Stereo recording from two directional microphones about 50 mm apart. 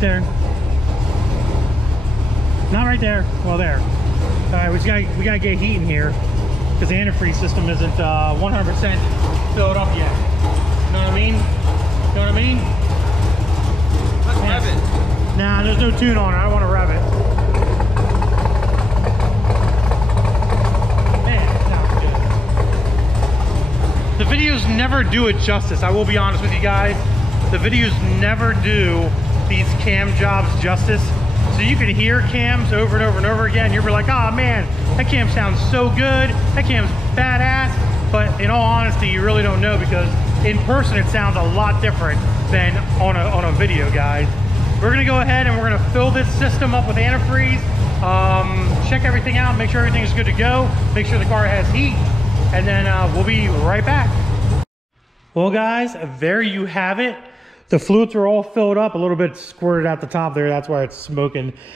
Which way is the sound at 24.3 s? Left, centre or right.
Left.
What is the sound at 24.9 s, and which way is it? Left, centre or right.
Speech, centre.